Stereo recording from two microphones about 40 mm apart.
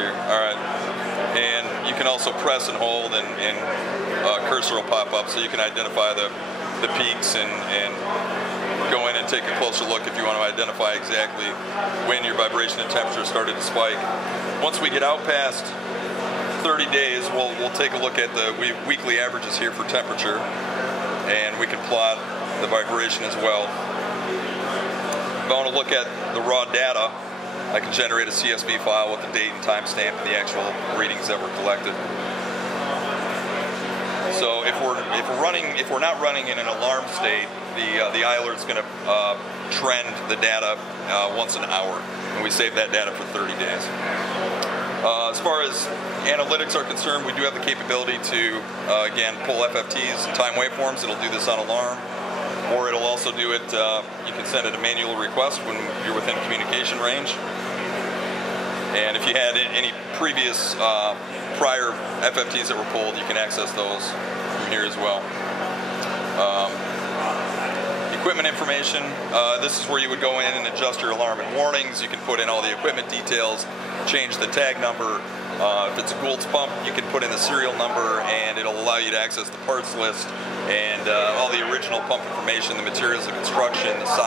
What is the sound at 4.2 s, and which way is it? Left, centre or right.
Speech, right.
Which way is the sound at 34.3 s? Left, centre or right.
Right.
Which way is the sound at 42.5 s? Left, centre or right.
Right.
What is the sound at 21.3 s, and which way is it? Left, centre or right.
Speech, right.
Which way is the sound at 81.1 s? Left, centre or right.
Right.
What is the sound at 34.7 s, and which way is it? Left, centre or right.
A man's voice, right.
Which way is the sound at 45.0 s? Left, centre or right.
Right.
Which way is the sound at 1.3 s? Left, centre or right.
Right.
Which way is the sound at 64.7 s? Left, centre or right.
Right.